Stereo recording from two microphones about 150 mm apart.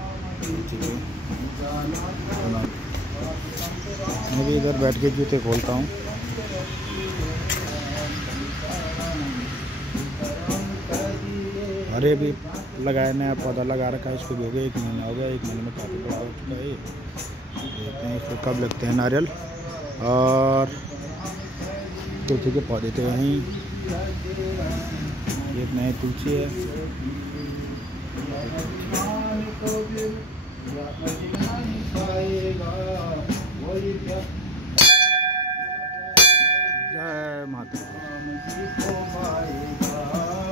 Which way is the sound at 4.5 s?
30° right (ahead or behind).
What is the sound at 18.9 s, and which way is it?
Speech, 30° right (ahead or behind).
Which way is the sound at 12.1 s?
50° right (ahead or behind).